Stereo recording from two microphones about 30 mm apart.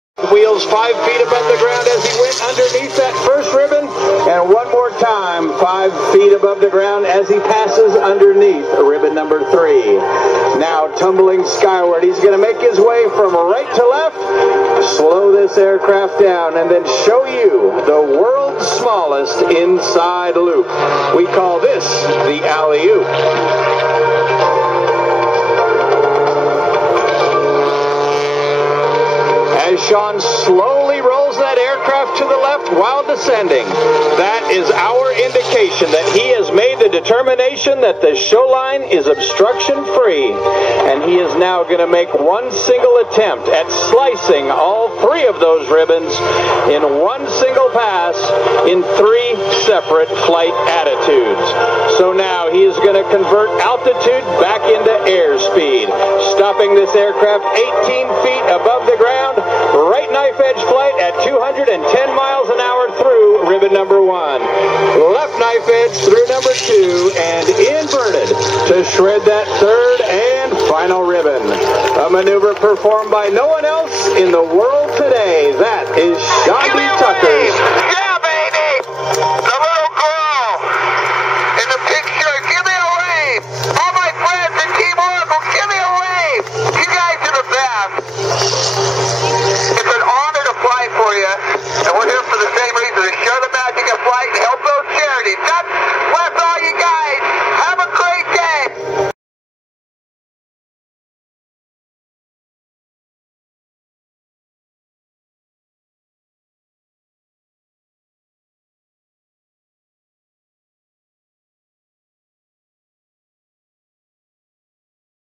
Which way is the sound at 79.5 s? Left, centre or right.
Centre.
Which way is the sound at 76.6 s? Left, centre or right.
Left.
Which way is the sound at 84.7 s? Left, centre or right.
Centre.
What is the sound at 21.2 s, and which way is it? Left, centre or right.
A man's voice, right.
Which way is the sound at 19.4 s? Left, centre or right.
Right.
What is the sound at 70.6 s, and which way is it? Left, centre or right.
Radio, centre.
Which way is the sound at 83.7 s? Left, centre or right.
Centre.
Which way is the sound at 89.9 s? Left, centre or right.
Right.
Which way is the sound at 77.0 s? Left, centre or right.
Left.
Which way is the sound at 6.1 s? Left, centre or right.
Right.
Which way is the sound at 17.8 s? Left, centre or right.
Right.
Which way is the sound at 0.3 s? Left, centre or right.
Centre.